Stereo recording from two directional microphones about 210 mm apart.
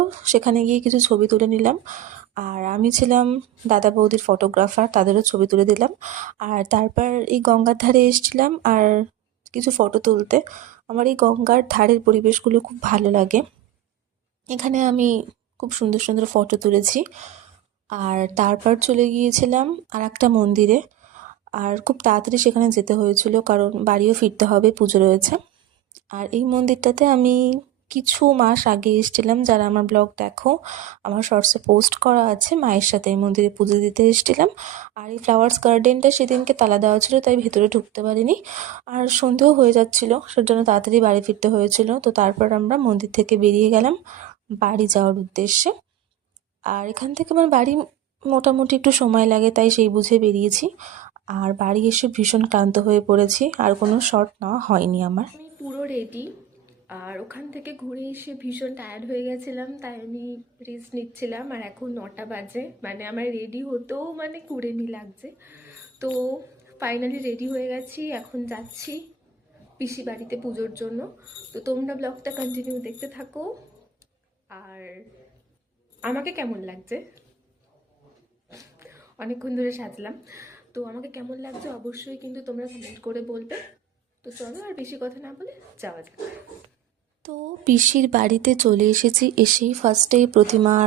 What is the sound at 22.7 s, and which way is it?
Speech, 35° right (ahead or behind).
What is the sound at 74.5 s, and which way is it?
Speech, 10° right (ahead or behind).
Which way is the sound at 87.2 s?
35° right (ahead or behind).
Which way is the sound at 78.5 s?
15° right (ahead or behind).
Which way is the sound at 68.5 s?
10° right (ahead or behind).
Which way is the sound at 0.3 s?
35° right (ahead or behind).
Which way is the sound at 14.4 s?
35° right (ahead or behind).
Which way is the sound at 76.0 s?
10° right (ahead or behind).